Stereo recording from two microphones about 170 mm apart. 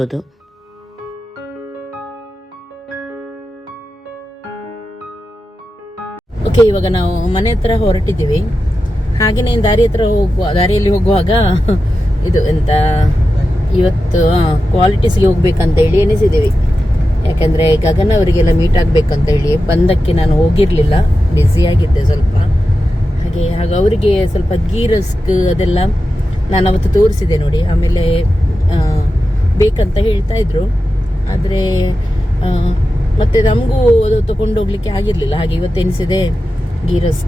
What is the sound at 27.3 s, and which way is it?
Speech, 25° left (ahead or behind).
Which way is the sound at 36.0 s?
25° left (ahead or behind).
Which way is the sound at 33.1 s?
30° left (ahead or behind).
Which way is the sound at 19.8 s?
35° left (ahead or behind).